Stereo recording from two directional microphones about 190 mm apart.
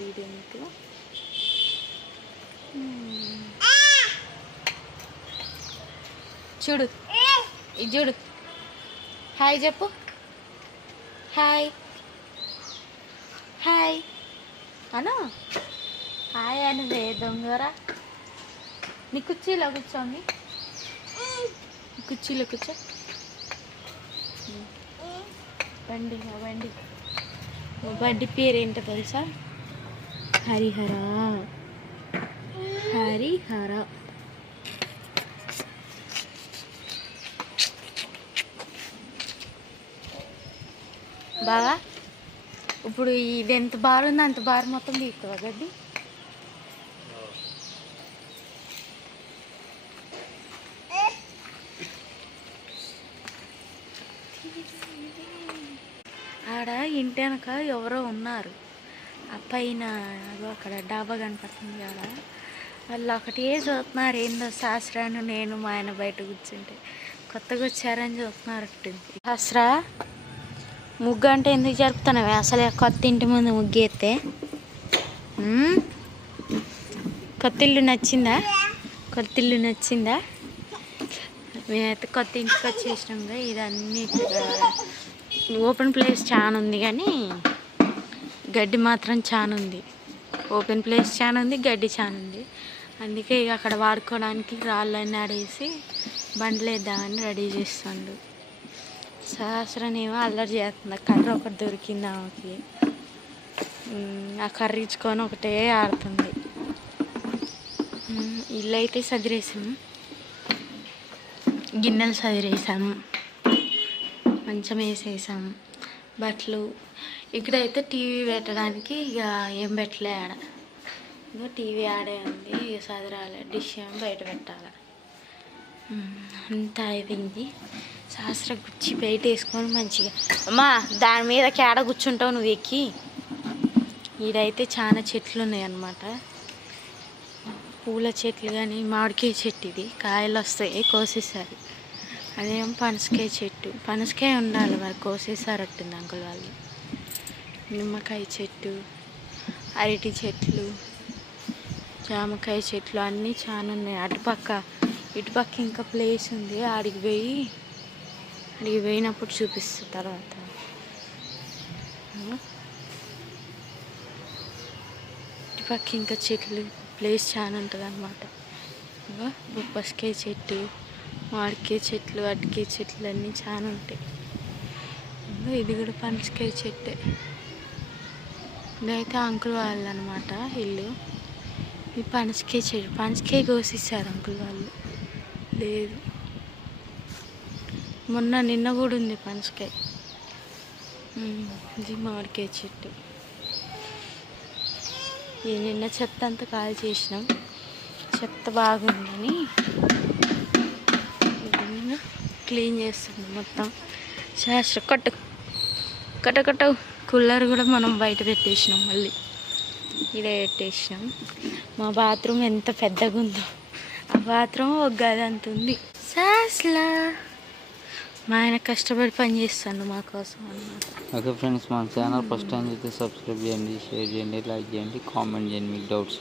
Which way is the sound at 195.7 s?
5° left (ahead or behind).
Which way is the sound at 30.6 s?
45° left (ahead or behind).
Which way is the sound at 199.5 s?
45° right (ahead or behind).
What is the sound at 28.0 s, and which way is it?
Speech, 30° left (ahead or behind).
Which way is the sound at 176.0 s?
5° left (ahead or behind).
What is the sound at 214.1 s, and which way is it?
Speech, 10° right (ahead or behind).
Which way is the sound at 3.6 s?
25° right (ahead or behind).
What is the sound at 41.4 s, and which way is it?
Speech, 5° left (ahead or behind).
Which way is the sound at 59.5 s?
5° left (ahead or behind).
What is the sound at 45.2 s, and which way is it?
Finger snapping, 25° left (ahead or behind).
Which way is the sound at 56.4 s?
5° left (ahead or behind).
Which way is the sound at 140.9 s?
15° right (ahead or behind).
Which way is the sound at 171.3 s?
5° right (ahead or behind).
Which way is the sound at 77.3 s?
5° left (ahead or behind).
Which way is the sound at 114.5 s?
5° right (ahead or behind).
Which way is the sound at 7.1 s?
Centre (ahead or behind).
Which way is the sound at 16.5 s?
20° left (ahead or behind).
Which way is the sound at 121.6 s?
10° left (ahead or behind).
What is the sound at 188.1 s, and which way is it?
A woman's voice, 5° right (ahead or behind).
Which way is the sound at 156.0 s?
20° left (ahead or behind).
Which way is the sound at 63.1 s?
5° left (ahead or behind).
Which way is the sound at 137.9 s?
Centre (ahead or behind).